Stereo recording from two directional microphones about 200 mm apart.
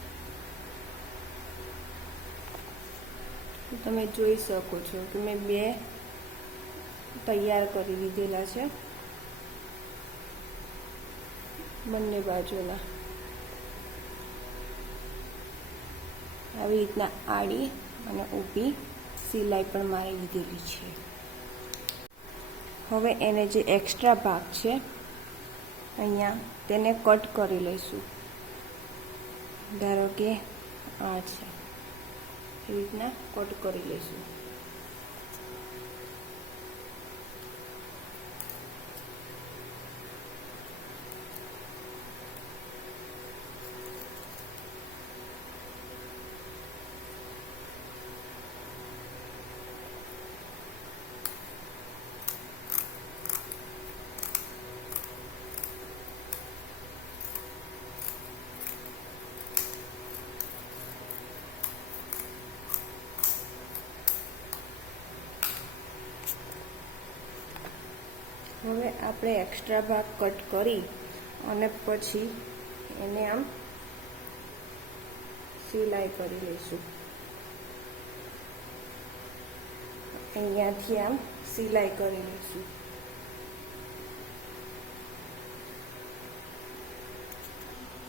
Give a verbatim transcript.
તમે જોઈ શકો છો કે મેં બે તૈયાર કરી લીધેલા છે બંને બાજુના. આવી રીતના આડી અને ઊભી સિલાઈ પણ મારી લીધેલી છે. હવે એને જે એક્સ્ટ્રા ભાગ છે અહીંયા તેને કટ કરી લઈશું. ધારો કે આ છે, એ રીતના કટ કરી લઈશું. હવે આપણે એક્સ્ટ્રા ભાગ કટ કરી અને પછી એને આમ સિલાઈ કરી લઈશું. અહીંયાથી આમ સિલાઈ કરી લઈશું.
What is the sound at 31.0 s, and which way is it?
A woman's voice, 35° right (ahead or behind).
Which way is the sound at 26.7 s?
45° right (ahead or behind).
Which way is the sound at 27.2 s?
25° right (ahead or behind).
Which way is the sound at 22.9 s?
35° right (ahead or behind).